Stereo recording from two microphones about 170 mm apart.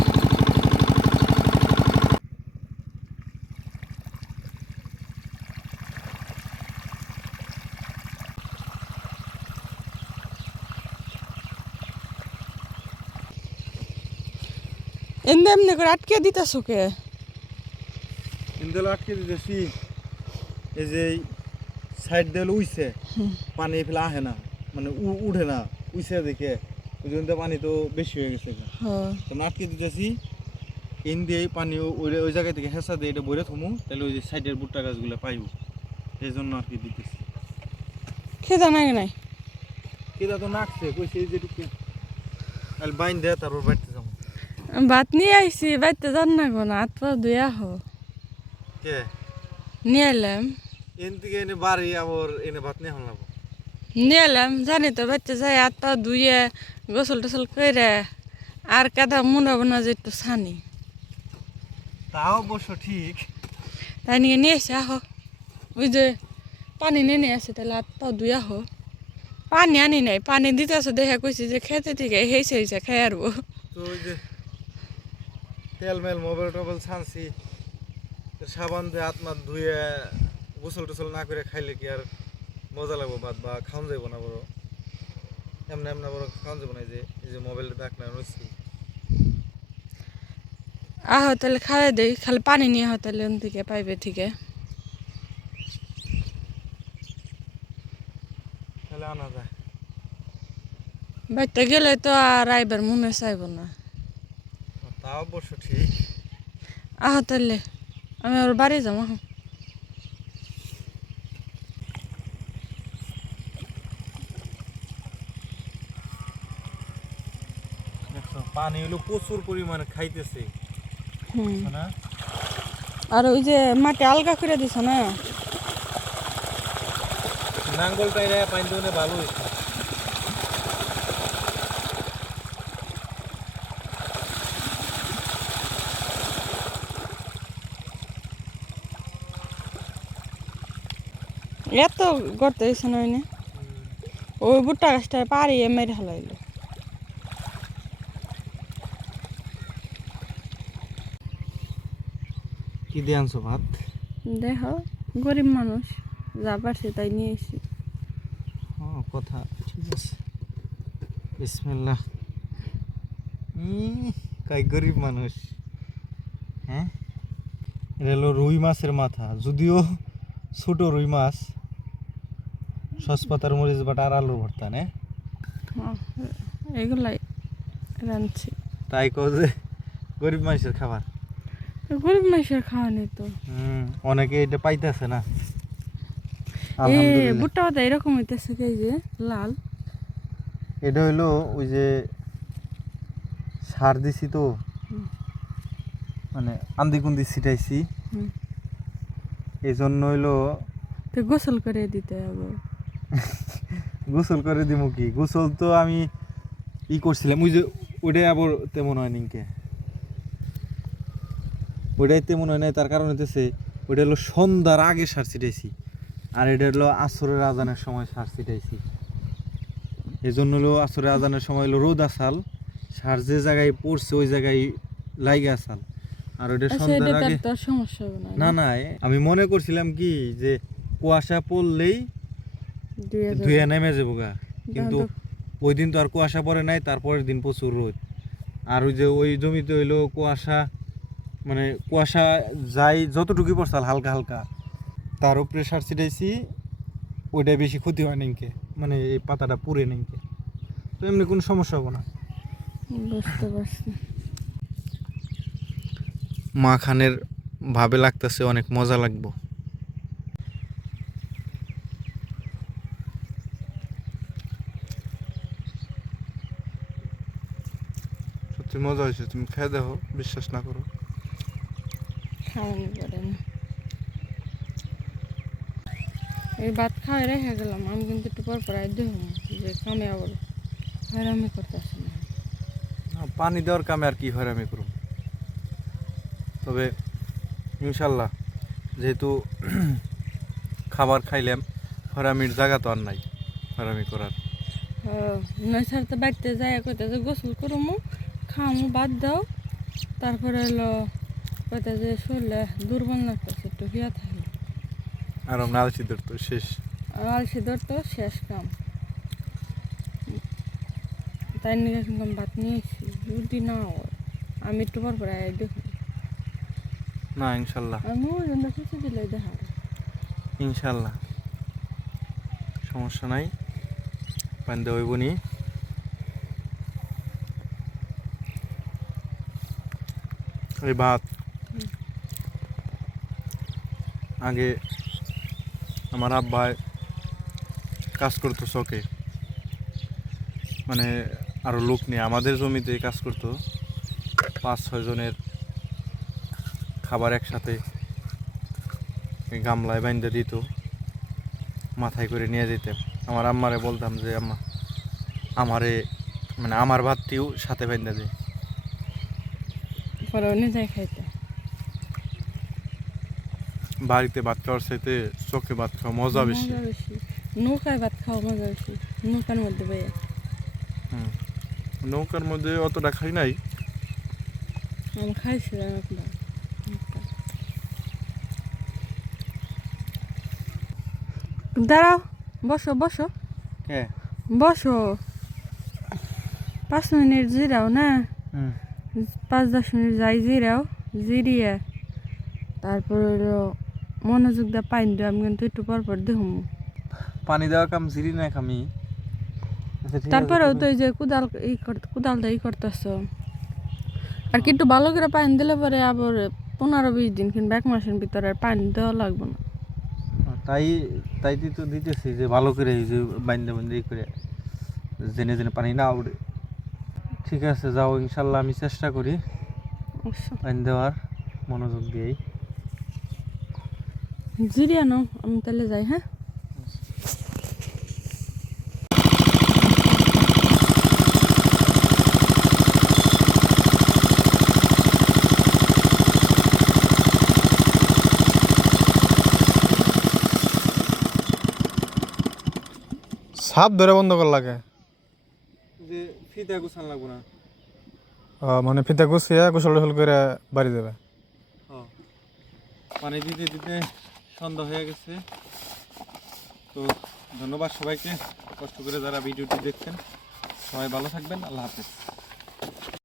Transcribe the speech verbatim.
এন্দে এমনি করে আটকে দিতেছো কে? এন্দে আটকে দিতেছি, এই যে সাইড দিয়ে উইছে পানি ফেলা আহে না, মানে উঠে না, উইছে দেখে ওই জন্য পানি তো বেশি হয়ে গেছে। তো আটকে দিতেছি, ইন দিয়ে পানি ওই ওই জায়গা থেকে হেঁচা দিয়ে এটা বইরে থমু, তাহলে ওই যে সাইডের ভুট্টা গাছগুলো পাইব, এই জন্য আর কি দিতেছি। খেদা নাই নাই খেদা তো নাকছে কইছে এই যেটুকু তাহলে বাইন দেয়, তারপর বাড়তে যাবো। ভাত নিয়ে আইসি, বাড়তে যান না কোনো, হাত পা ধুয়ে আহো। কে নিয়ে এলাম? এন থেকে এনে বাড়ি আবার এনে ভাত নিয়ে হলাম নিয়ে এলাম, জানি তো বাড়তে যাই হাত পা ধুয়ে গোসল টোসল করে আর কাদা মুন্ডা বোনা যে একটু ছানি, তাও অবশ্য ঠিক। তাই নিয়ে নিয়ে এসে আহো, ওই যে পানি নিয়ে নিয়ে আসে, তাহলে হাত পা ধুয়ে আহো। পানি আনি নাই, পানি দিতে আসো দেখে কইছি যে খেতে থেকে হেসে হেসে খাই আরবো। তো ওই যে তেল মেল মোবাইল টোবাইল ছানছি, সাবান দিয়ে হাত মাত ধুয়ে গোসল টোসল না করে খাইলে কি আর মজা লাগবো? ভাত বা খাওয়ান যাইব না বড়, এমনি এমনি বড় খাওয়ান যাবো না। যে এই যে মোবাইলে দেখ না রয়েছি। আহো তাহলে খাওয়াই দেই, খালি পানি নিয়ে আহো তাহলে ওন থেকে পাইবে। ঠিক তাহলে আনা যায়, বাইতে গেলে তো আর আইবার মনে চাইব না। তা অবশ্য ঠিক। আহ তাহলে আমি ওর বাড়ি যাবো। আহ পানি হলো প্রচুর পরিমাণে খাইতেছে। আর ওই যে মাটি আলগা করে দিছ না, নাঙ্গলটাই পানি দিলে ভালো হয়েছে। এত গর্ত হয়েছে না ওই ভুট্টা গাছটা পাড়িয়ে মেরে হালাইলো। কি দিয়ে আনছো ভাত? দেখো গরিব মানুষ যা পারছে তাই নিয়ে এসেছি। ও কথা ঠিক আছে, বিসমিল্লাহ। কাই গরিব মানুষ। হ্যাঁ এটা হলো রুই মাছের মাথা, যদিও ছোট রুই মাছ, সসপাতার মরিচ বাটা আর আলুর ভর্তা নে এগুলাই রাঁধছি। তাই কও যে গরিব মানুষের খাবার, গরিব মানুষের খাওয়া নেই তো। হুম অনেকে এটা পাইতেছে না। এই ভুট্টা পাতা এরকম হইতেছে এই যে লাল, এটা হইলো ওই যে সার দিছি তো, মানে আন্দি কুন্দি ছিটাইছি, এই জন্য হইলো তো গোসল করে দিতে হবে। গোসল করে দিব কি? গোসল তো আমি ই করছিলাম, ওই যে ওইটাই আবার তেমন হয় নিকে, ওইটাই তেমন হয় নাই। তার কারণ হইতেছে ওইটা হলো সন্ধ্যার আগে সার ছিটাইছি, আর এটা হলো আসরের আজানের সময় সার ছিটাইছি। এই জন্য হলো আসরের আজানের সময় হলো রোদ আসাল, সার যে জায়গায় পড়ছে ওই জায়গায় লাইগে আসাল। আর ওইটা সন্ধ্যার আগে না না আমি মনে করছিলাম কি যে কুয়াশা পড়লেই ধুয়ে নেমে যাবো গা, কিন্তু ওই দিন তো আর কুয়াশা পড়ে নাই, তারপরের দিন প্রচুর রোদ। আর ওই যে ওই জমিতে হইলো কুয়াশা, মানে কুয়াশা যাই যতটুকুই পড়ছাল হালকা হালকা, তারও প্রেশার ছিটাইছি, ওইটাই বেশি ক্ষতি হয় নাকি, মানে এই পাতাটা পুড়ে নাকি, তো এমনি কোনো সমস্যা হবে না। বুঝতে পারছি। মা খানের ভাবে লাগতেছে অনেক মজা লাগবো। সত্যি মজা হয়েছে, তুমি খেয়ে দেখো, বিশ্বাস না করো। এই ভাত খাওয়াই রেখে গেলাম, আমি কিন্তু একটু পর পর দেখুন যে কামে আবার হয়রামি করতেছি না। পানি দেওয়ার কামে আর কি হয়রামি করব, তবে ইনশাল্লাহ যেহেতু খাবার খাইলাম, হয়রামির জায়গা তো আর নাই হয়রামি করার। নয় স্যার তো বাড়িতে যাই কইতে গোসল করবো, খামো, বাদ দাও, তারপরে হলো কইতে যে শরীরে দুর্বল লাগতেছে, একটু হিয়া থাকি। আর আমরা আলসি ধরতো শেষ, আলসি ধরতো শেষ কাম, তাই নিয়ে কিন্তু আমি ভাত নিয়েছি। যদি না হয় আমি একটু পর পর দেখুন না, ইনশাল্লাহ আমি কিছু দিলে দেখা, ইনশাল্লাহ সমস্যা নাই, পানি দেওয়া হইব নি। এই ভাত আগে আমার আব্বাই কাজ করতো চকে, মানে আরো লোক নিয়ে আমাদের জমিতে কাজ করতো, পাঁচ ছয় জনের খাবার একসাথে গামলায় বাইন্দা দিত, মাথায় করে নিয়ে যেতাম। আমার আম্মারে বলতাম যে আম্মা আমারে, মানে আমার ভাতটিও সাথে বাইন্দা দেয়, খাইতে। বাড়িতে ভাত খাওয়ার চাইতে চোখে ভাত খাওয়া মজা বেশি, নৌকায় ভাত খাওয়া মজা বেশি, নৌকার মধ্যে বইয়ে। হুম, নৌকার মধ্যে অতটা খাই নাই, আমি খাইছিলাম একবার। দাঁড়াও, বসো বসো বসো, পাঁচ মিনিট জিরাও না, পাঁচ দশ মিনিট যাই জিরাও, জিরিয়ে তারপর মনোযোগ দিয়ে পানি দেওয়া। আমি কিন্তু একটু পর পর দেখুন পানি দেওয়া কাম জিরি না আমি, তারপরেও তো এই যে কোদাল ই কোদালটা ই করতেছ, আর কি একটু ভালো করে পানি দিলে পরে আবার পনেরো বিশ দিন কিংবা এক মাসের ভিতরে আর পানি দেওয়া লাগবে না। তাই তাই তো দিতেছি যে ভালো করে এই যে বাইন্দা বাইন্দা ই করে জেনে জেনে পানি না উঠে। ঠিক আছে যাও, ইনশাল্লাহ আমি চেষ্টা করি পানি দেওয়ার মনোযোগ দিয়েই। জিরিয়া নাও, আমি তাহলে যাই। হ্যাঁ, হাত ধরে বন্ধ কর লাগে যে ফিতা গোছান লাগবে না, মানে ফিতা গুছিয়ে গোসল টোসল করে বাড়ি যাবে। পানি দিতে দিতে সন্ধ্যা হয়ে গেছে। তো ধন্যবাদ সবাইকে, কষ্ট করে যারা ভিডিওটি দেখছেন। সবাই ভালো থাকবেন, আল্লাহ হাফেজ।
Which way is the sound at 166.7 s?
15° left (ahead or behind).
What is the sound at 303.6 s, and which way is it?
Vehicle, 80° left.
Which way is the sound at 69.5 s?
10° left (ahead or behind).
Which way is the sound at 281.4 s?
50° left (ahead or behind).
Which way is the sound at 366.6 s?
80° left.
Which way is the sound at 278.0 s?
50° left (ahead or behind).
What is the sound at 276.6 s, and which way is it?
Speech, 60° left (ahead or behind).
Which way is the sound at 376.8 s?
85° left.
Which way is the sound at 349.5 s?
10° left (ahead or behind).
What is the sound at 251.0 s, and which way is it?
Speech, 85° right.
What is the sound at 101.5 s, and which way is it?
Speech, 15° left (ahead or behind).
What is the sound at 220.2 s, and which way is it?
Speech, 55° left (ahead or behind).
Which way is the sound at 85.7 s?
15° left (ahead or behind).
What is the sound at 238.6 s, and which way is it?
Speech, 90° left.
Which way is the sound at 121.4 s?
5° left (ahead or behind).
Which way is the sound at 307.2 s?
70° left (ahead or behind).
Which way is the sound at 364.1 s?
10° left (ahead or behind).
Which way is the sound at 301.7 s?
75° left (ahead or behind).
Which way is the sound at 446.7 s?
10° left (ahead or behind).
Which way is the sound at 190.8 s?
20° left (ahead or behind).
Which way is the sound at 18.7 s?
10° left (ahead or behind).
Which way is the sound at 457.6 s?
10° left (ahead or behind).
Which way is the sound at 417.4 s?
Centre (ahead or behind).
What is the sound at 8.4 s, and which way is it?
Trickle, 30° left (ahead or behind).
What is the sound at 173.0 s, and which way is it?
Speech, 45° left (ahead or behind).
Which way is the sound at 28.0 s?
35° left (ahead or behind).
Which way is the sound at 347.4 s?
10° left (ahead or behind).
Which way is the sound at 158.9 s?
30° left (ahead or behind).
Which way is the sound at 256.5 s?
Centre (ahead or behind).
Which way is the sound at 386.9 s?
15° left (ahead or behind).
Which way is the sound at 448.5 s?
10° left (ahead or behind).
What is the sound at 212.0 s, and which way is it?
Speech, 40° right (ahead or behind).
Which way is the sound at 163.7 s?
50° left (ahead or behind).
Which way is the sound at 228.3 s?
65° left (ahead or behind).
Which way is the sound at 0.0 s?
25° left (ahead or behind).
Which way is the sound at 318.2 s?
65° left (ahead or behind).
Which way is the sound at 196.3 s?
20° left (ahead or behind).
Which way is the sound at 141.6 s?
10° left (ahead or behind).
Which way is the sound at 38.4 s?
10° left (ahead or behind).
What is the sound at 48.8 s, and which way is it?
Speech, 15° left (ahead or behind).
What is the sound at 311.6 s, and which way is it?
Speech, 85° left.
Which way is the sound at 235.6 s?
65° left (ahead or behind).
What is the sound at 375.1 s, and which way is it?
Speech, 80° left.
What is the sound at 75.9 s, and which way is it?
Speech, 10° left (ahead or behind).